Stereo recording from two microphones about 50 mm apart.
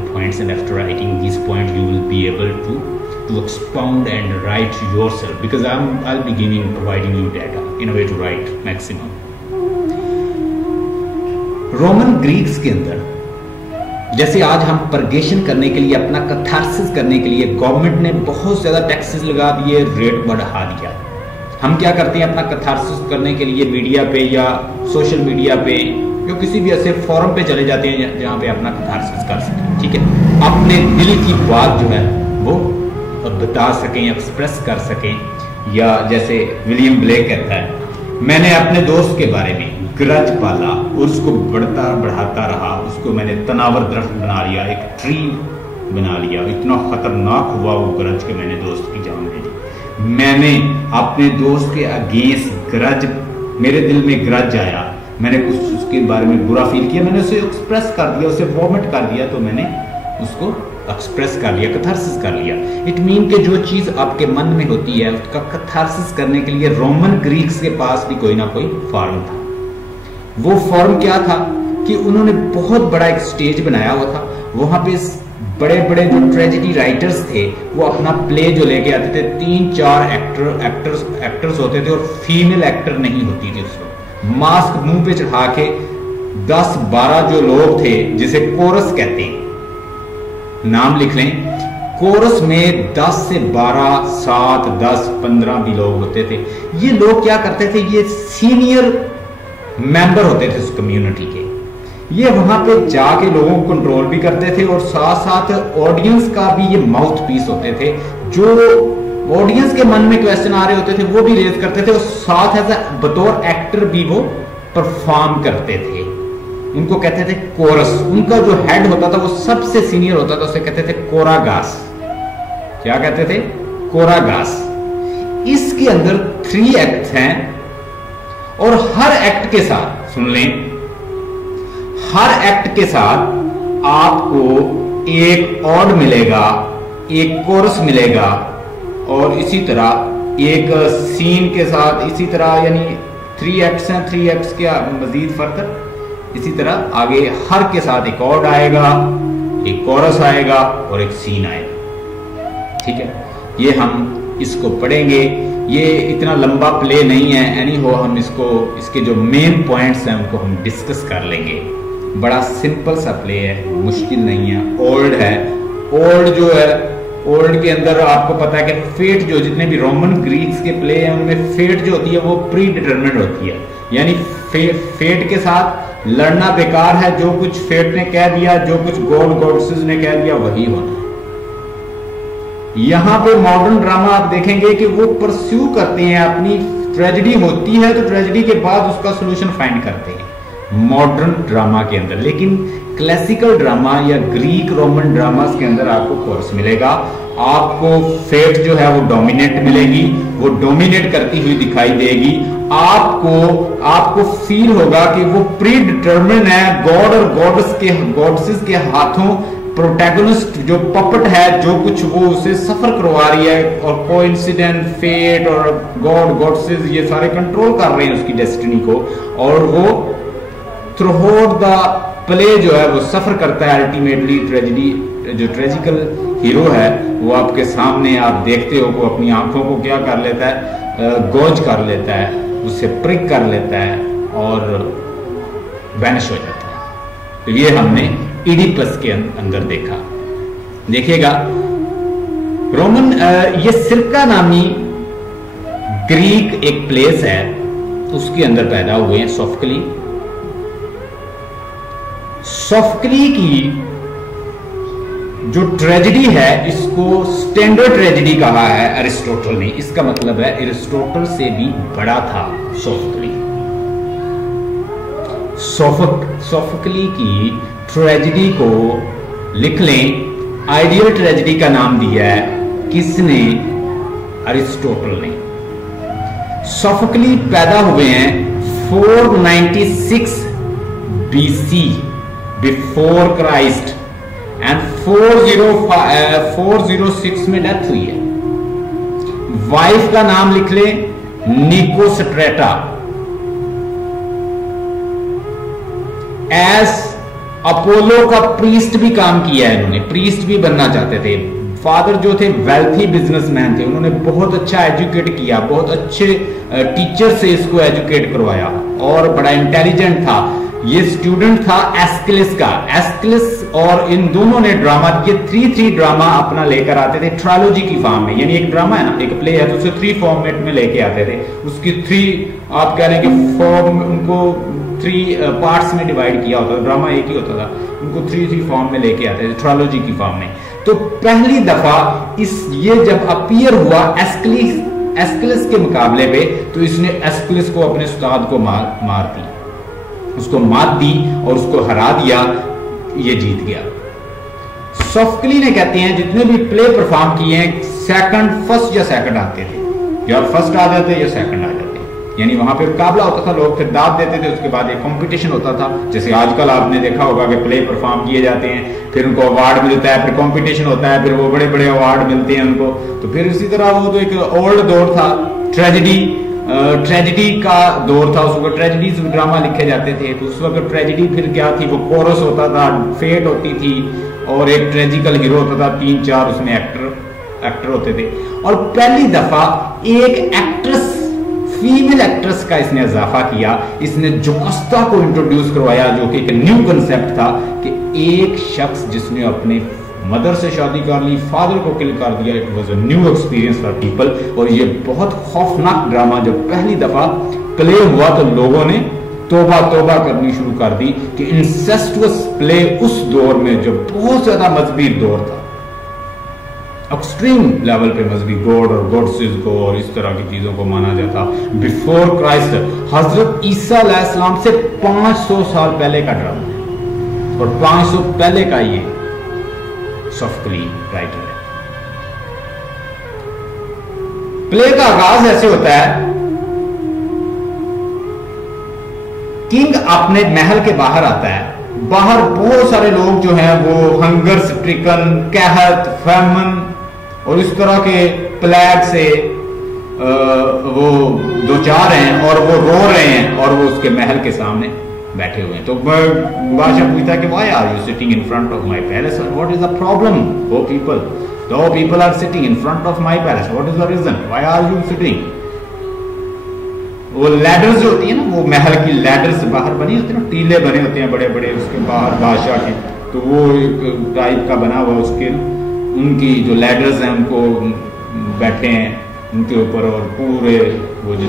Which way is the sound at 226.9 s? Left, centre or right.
Left.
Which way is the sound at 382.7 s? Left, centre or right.
Left.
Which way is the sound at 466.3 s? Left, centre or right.
Left.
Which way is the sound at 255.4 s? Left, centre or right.
Centre.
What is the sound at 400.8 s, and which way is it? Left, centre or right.
A man's voice, left.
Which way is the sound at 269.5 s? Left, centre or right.
Left.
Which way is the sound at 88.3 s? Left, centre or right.
Centre.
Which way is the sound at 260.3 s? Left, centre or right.
Left.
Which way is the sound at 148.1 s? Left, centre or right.
Centre.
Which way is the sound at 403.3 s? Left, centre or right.
Centre.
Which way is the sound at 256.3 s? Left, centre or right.
Centre.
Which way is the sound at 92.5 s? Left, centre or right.
Left.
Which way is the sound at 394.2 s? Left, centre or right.
Left.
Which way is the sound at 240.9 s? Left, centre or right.
Left.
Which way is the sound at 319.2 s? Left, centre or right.
Centre.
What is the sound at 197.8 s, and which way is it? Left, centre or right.
A man's voice, left.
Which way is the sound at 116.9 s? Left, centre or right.
Centre.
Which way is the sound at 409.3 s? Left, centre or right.
Left.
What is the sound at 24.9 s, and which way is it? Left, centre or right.
A man's voice, centre.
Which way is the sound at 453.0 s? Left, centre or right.
Left.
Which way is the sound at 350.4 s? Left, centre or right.
Centre.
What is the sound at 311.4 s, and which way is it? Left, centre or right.
A man's voice, centre.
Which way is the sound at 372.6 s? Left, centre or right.
Left.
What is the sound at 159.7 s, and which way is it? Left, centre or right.
A man's voice, centre.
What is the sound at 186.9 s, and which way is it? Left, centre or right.
Music, left.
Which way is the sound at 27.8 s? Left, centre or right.
Left.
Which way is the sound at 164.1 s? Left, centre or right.
Left.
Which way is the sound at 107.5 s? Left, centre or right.
Left.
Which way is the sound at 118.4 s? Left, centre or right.
Centre.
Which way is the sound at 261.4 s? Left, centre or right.
Left.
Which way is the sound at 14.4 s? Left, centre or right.
Centre.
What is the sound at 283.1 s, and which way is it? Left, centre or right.
A man's voice, centre.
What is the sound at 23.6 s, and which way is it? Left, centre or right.
A man's voice, left.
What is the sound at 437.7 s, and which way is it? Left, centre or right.
A man's voice, centre.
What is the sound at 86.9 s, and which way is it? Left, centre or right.
A man's voice, left.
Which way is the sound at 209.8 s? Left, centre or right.
Centre.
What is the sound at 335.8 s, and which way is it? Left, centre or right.
A man's voice, left.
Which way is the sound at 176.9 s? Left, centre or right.
Centre.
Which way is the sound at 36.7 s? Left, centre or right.
Centre.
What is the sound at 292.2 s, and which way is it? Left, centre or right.
A man's voice, left.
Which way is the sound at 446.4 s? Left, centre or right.
Centre.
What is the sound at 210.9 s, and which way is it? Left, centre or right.
A man's voice, left.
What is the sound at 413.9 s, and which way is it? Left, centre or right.
A man's voice, left.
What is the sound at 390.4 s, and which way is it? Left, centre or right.
A man's voice, centre.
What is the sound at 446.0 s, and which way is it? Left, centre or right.
A man's voice, left.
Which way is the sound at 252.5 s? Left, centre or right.
Centre.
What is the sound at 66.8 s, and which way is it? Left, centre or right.
A man's voice, left.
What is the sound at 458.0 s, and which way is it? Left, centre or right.
Speech, left.